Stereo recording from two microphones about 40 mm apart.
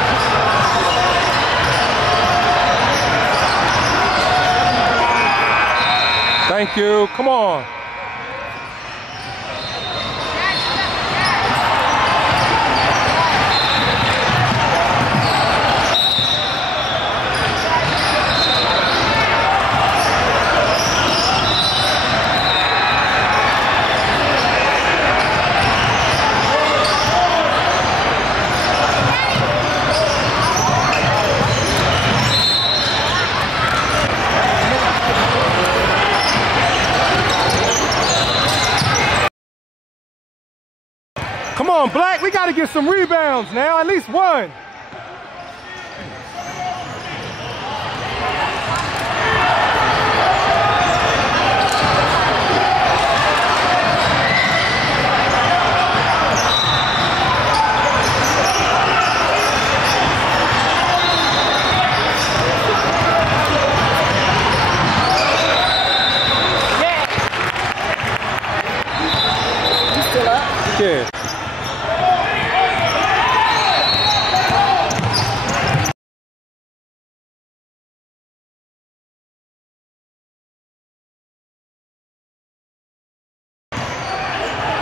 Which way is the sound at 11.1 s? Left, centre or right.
Centre.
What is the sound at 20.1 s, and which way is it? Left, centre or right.
Basketball bounce, centre.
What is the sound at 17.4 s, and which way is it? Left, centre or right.
Basketball bounce, centre.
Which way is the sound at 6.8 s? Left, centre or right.
Left.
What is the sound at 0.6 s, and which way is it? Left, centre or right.
Basketball bounce, centre.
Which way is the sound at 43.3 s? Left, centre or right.
Left.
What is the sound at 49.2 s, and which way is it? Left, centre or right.
Basketball bounce, centre.